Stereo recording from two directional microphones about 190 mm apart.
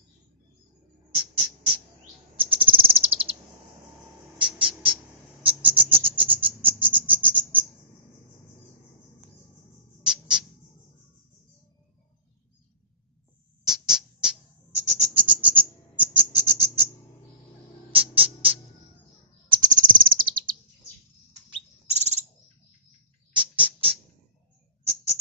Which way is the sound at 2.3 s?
30° right (ahead or behind).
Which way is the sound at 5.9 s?
30° right (ahead or behind).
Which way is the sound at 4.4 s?
25° right (ahead or behind).